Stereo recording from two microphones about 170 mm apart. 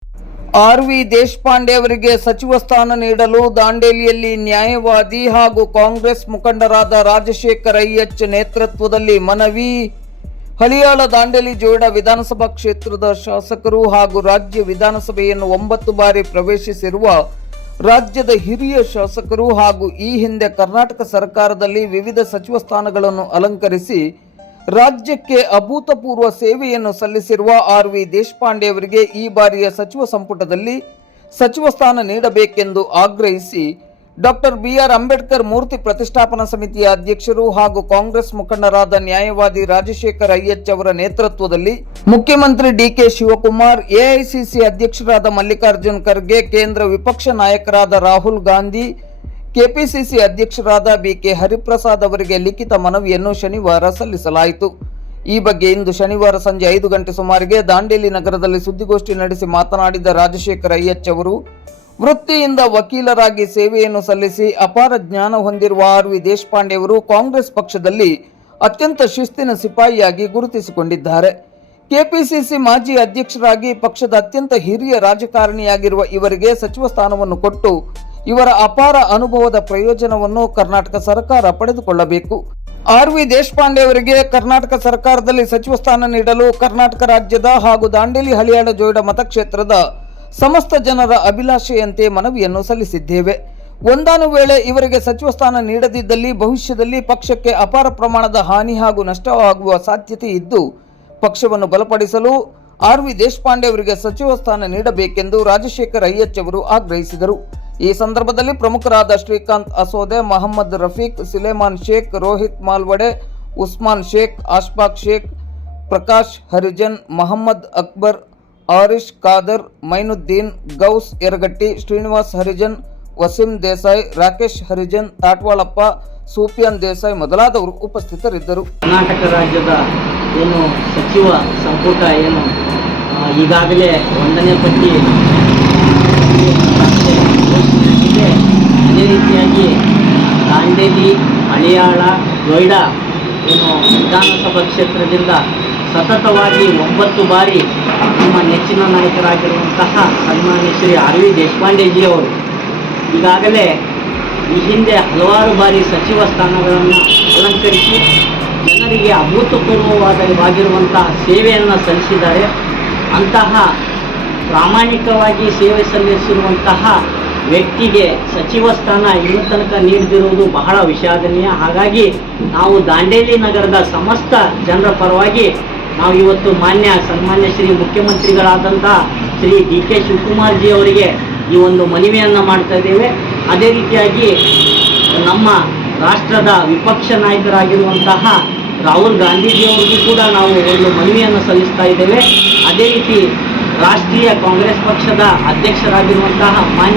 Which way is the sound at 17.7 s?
35° left (ahead or behind).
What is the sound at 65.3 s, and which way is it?
Speech, 25° left (ahead or behind).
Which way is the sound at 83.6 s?
35° left (ahead or behind).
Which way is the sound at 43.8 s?
45° left (ahead or behind).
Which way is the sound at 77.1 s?
25° left (ahead or behind).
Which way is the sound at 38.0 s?
30° left (ahead or behind).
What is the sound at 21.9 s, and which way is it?
Speech, 35° left (ahead or behind).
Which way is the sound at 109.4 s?
35° left (ahead or behind).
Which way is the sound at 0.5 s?
40° left (ahead or behind).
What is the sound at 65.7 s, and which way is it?
A woman's voice, 40° left (ahead or behind).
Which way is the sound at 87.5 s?
35° left (ahead or behind).